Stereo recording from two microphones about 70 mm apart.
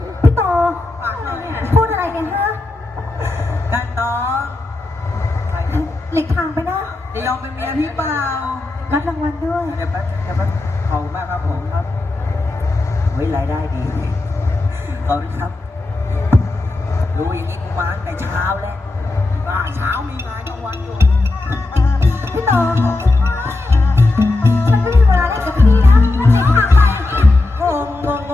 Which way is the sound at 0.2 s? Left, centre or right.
Right.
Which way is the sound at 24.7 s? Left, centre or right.
Right.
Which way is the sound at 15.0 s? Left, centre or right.
Right.